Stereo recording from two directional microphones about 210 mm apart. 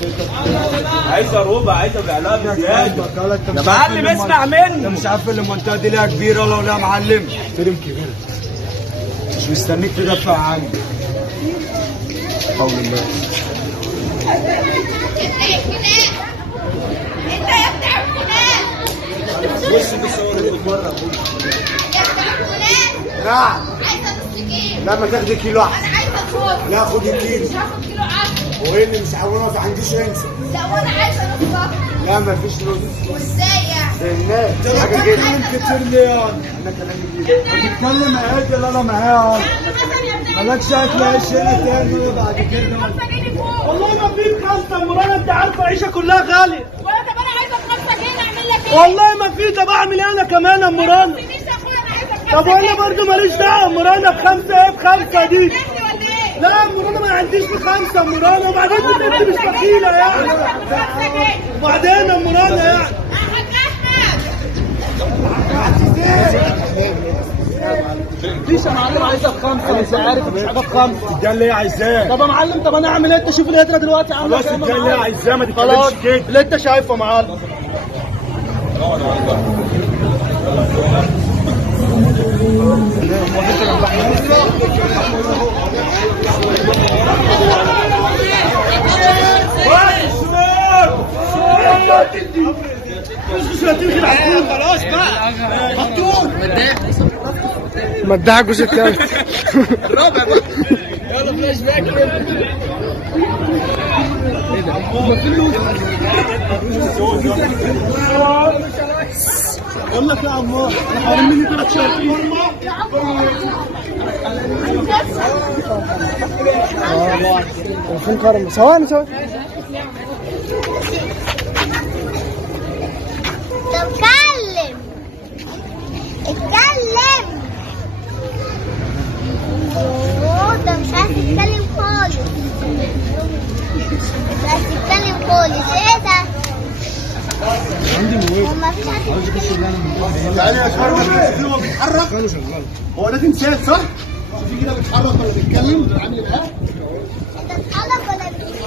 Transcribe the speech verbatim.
عايزه ربع، عايزه بعلاقه زياده. يا معلم اسمع مني، مش عارف المنطقه دي ليها كبيره ولا ليها معلم؟ ترم كبيره، مش مستنيك تدفع عني. حول الله. بص بصور لك بره. نعم. عايزه نص كيلو. لا ما تاخدي كيلو واحد. انا عايزه خد. لا خدي كيلو. مش هاخد كيلو عسل. وايه اللي مش عاوزاه؟ ما عنديش انسى. لا وانا عايزه نص. لا ما فيش نص. وازاي يعني؟ الناس حاجه كده. كتير ليه؟ انا كلامي كده. بتتكلم عادي ولا انا معايا؟ مالكش هتلاقي شيء تاني وبعد كده. والله ما في خمسه المرانه، انت عارفه العيشه كلها غاليه. وانا كمان عايزه خمسه جنيه اعمل لك ايه؟ والله ما في. طب اعمل ايه انا كمان يا مرانه؟ طب وانا برضه ماليش دعوه. مرانه بخمسه ايه بخمسه دي؟ لا مرانه ما عنديش بخمسه مرانه. وبعدين انت مش بخيله يعني. وبعدين يا مرانه يعني. مفيش يا معلم. عايزه بخمسه. مش عارف مش حاجه بخمسه. الجال اللي هي عايزاه. طب يا معلم طب انا اعمل ايه؟ انت شوف الهدره دلوقتي عامله كام. خلاص الجال اللي هي عايزاه ما تتكلمش كده. اللي انت شايفه يا معلم. خلاص بقى مفتوح. مداح الجزء الثالث الرابع بقى. يلا فلاش باك. ايه ده؟ بقول لك يا عمار انا حوالين مني ثلاث شهور. اه فين كرم؟ ثواني ثواني. طب اتكلم اتكلم. اوه ده مش عارف يتكلم خالص. مش عارف يتكلم خالص. ايه ده؟ ما فيش حد. تعالى يا شباب. هو بيتحرك. هو ده تمثال صح؟ شوفي كده بيتحرك ولا بيتكلم؟ عامل ايه؟ انت بتتحرك ولا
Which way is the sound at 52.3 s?
10° right (ahead or behind).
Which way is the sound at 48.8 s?
10° right (ahead or behind).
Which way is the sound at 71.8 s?
15° left (ahead or behind).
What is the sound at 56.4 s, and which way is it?
Speech, 50° right (ahead or behind).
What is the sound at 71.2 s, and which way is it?
Speech, centre (ahead or behind).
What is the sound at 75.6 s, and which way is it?
Speech, 5° left (ahead or behind).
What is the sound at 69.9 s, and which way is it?
A man's voice, 15° left (ahead or behind).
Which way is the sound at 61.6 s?
50° right (ahead or behind).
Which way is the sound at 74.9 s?
5° right (ahead or behind).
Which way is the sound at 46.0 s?
Centre (ahead or behind).